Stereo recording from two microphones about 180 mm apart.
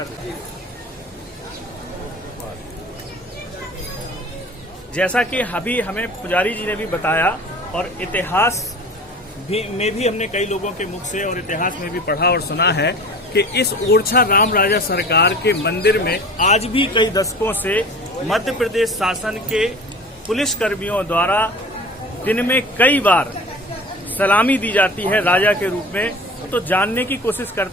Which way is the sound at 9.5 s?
35° left (ahead or behind).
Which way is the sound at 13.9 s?
60° left (ahead or behind).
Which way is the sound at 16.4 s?
35° left (ahead or behind).